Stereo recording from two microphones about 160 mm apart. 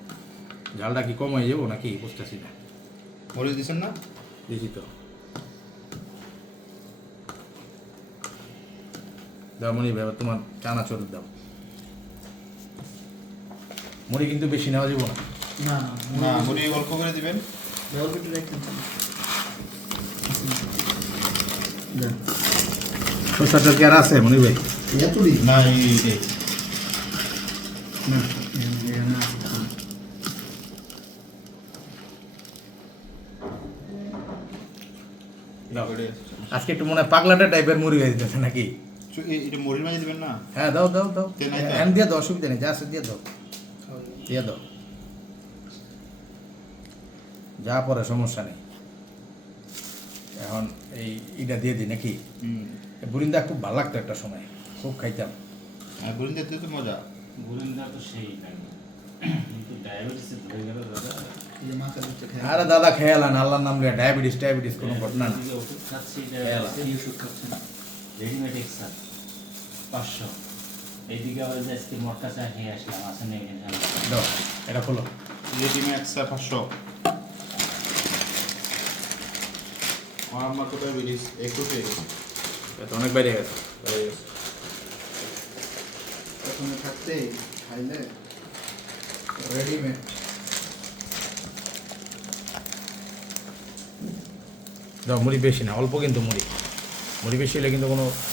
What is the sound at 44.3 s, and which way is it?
Speech, 20° right (ahead or behind).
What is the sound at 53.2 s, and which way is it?
Speech, 5° right (ahead or behind).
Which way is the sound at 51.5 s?
5° right (ahead or behind).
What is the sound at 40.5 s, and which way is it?
A man's voice, 10° right (ahead or behind).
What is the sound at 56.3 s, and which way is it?
Speech, 60° left (ahead or behind).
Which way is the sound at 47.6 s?
15° right (ahead or behind).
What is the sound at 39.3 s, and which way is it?
A man's voice, 60° left (ahead or behind).